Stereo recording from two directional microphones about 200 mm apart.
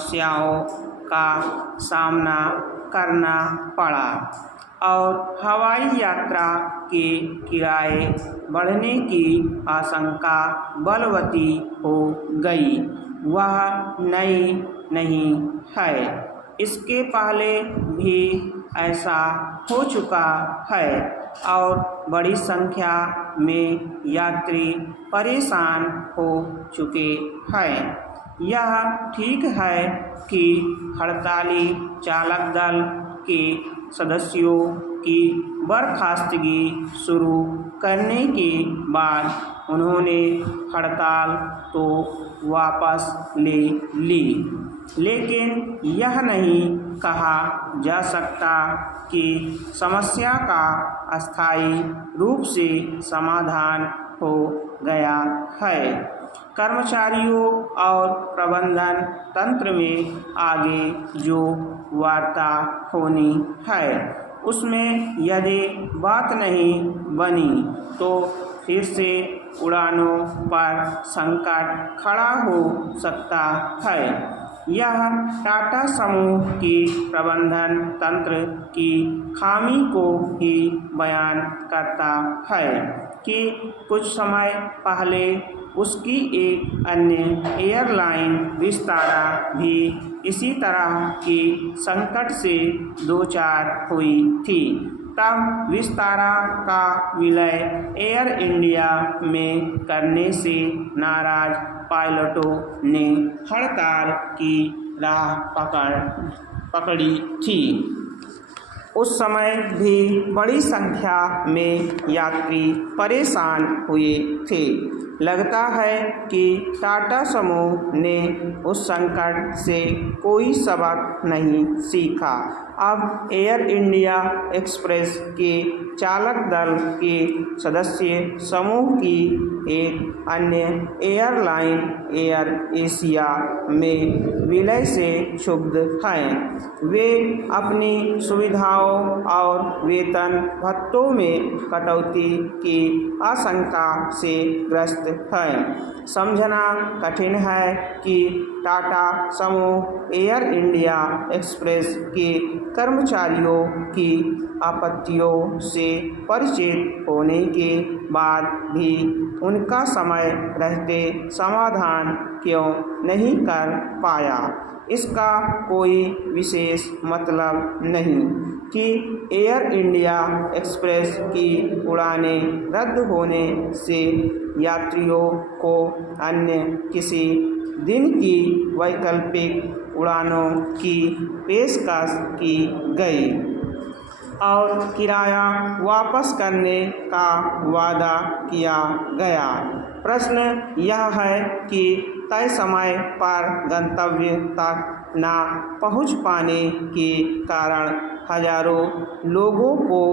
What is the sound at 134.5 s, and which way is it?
Speech, 25° right (ahead or behind).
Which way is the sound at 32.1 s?
15° right (ahead or behind).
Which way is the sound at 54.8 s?
20° right (ahead or behind).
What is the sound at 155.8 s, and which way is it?
A man's voice, 25° right (ahead or behind).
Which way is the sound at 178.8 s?
25° right (ahead or behind).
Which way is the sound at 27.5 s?
15° right (ahead or behind).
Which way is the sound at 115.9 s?
25° left (ahead or behind).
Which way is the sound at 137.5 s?
20° right (ahead or behind).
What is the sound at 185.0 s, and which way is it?
A man's voice, 25° right (ahead or behind).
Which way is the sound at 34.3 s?
15° right (ahead or behind).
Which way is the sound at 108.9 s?
25° right (ahead or behind).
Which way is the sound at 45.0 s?
20° right (ahead or behind).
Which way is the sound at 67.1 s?
20° right (ahead or behind).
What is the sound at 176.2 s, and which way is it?
A man's voice, 25° right (ahead or behind).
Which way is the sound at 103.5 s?
35° right (ahead or behind).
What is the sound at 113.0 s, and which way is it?
Speech, 25° right (ahead or behind).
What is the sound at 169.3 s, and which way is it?
A man's voice, 25° right (ahead or behind).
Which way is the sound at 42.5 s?
25° right (ahead or behind).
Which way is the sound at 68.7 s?
20° right (ahead or behind).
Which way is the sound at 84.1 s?
20° right (ahead or behind).